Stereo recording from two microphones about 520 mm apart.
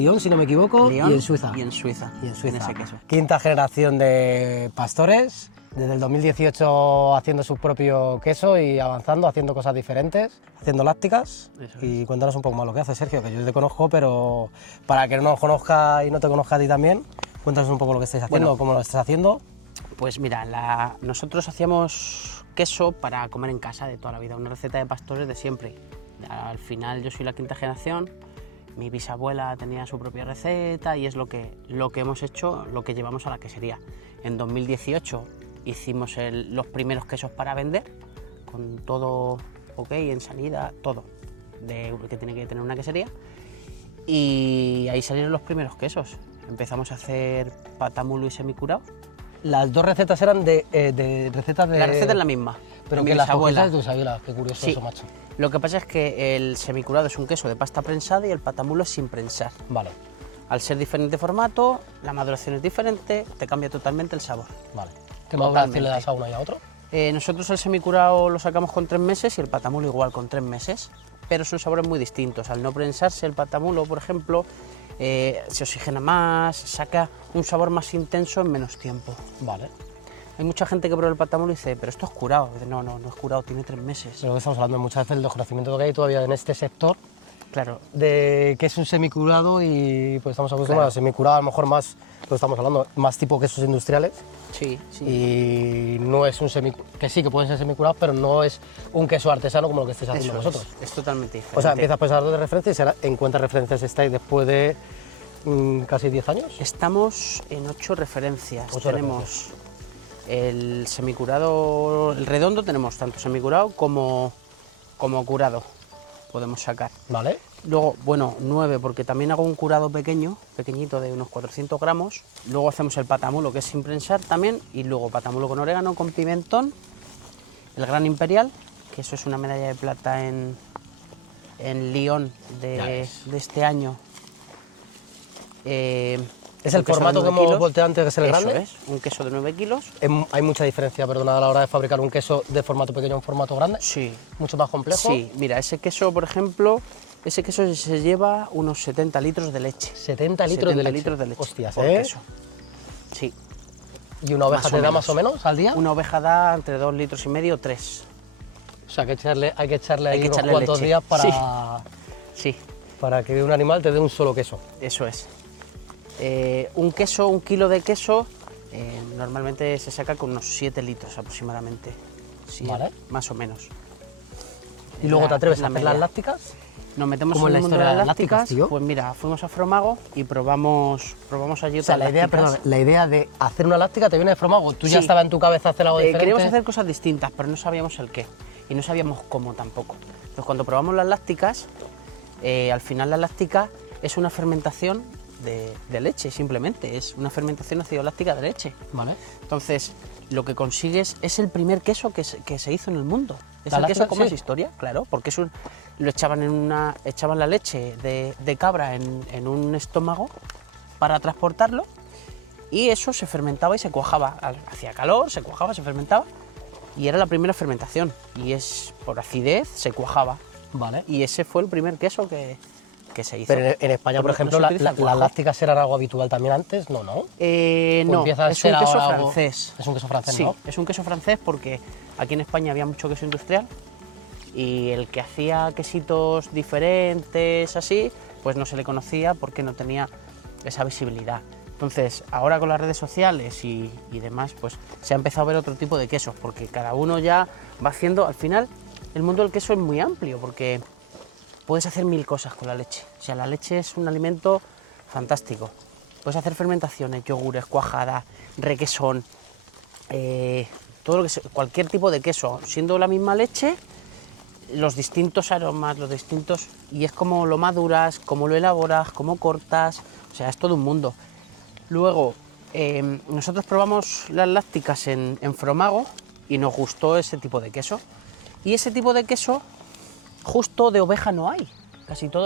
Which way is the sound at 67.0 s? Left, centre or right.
Right.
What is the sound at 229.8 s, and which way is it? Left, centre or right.
Speech, left.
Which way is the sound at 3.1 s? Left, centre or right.
Left.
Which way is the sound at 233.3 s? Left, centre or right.
Right.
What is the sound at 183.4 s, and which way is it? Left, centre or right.
Speech, left.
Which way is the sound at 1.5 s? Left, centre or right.
Right.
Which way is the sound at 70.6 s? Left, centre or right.
Right.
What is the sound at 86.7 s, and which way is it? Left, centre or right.
Speech, left.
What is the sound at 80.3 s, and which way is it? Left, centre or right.
Speech, right.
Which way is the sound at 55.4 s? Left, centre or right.
Right.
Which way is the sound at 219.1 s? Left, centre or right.
Right.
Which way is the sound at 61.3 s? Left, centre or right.
Right.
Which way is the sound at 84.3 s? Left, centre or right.
Left.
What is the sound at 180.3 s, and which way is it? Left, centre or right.
Speech, centre.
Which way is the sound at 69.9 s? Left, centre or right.
Right.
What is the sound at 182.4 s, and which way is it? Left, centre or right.
Speech, left.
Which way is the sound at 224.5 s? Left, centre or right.
Left.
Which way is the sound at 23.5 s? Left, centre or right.
Right.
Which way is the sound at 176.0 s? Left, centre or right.
Left.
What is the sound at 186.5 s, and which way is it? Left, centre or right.
Speech, right.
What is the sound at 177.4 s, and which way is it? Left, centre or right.
Speech, left.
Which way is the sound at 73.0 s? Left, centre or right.
Right.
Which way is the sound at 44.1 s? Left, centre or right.
Right.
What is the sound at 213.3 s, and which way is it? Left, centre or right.
Speech, right.